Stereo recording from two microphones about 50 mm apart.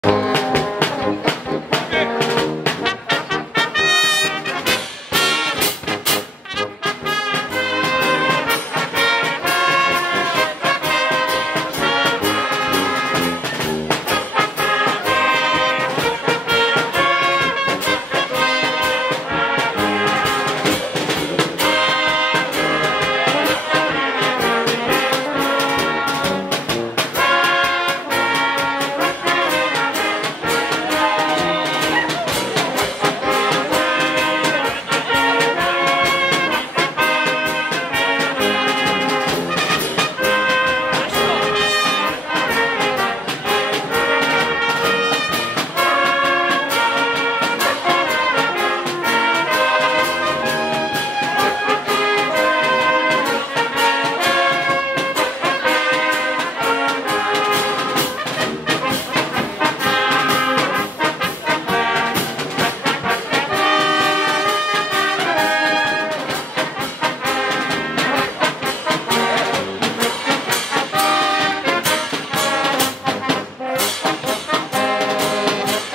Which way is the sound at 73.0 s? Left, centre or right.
Centre.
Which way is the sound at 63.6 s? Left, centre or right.
Centre.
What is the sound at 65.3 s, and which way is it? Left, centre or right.
Brass instrument, right.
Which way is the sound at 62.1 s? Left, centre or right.
Left.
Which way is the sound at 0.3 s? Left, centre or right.
Left.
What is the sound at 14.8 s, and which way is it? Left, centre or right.
Music, centre.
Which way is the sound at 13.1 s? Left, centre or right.
Left.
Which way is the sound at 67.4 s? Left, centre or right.
Centre.